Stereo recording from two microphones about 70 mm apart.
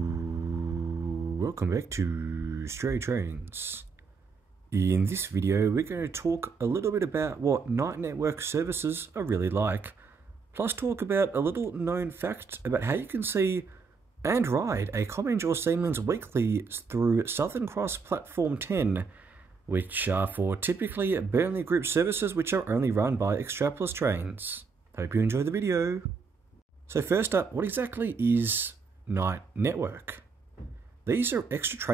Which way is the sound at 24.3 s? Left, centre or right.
Right.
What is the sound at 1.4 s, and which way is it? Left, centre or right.
Speech, right.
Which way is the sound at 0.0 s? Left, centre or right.
Right.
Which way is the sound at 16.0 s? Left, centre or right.
Right.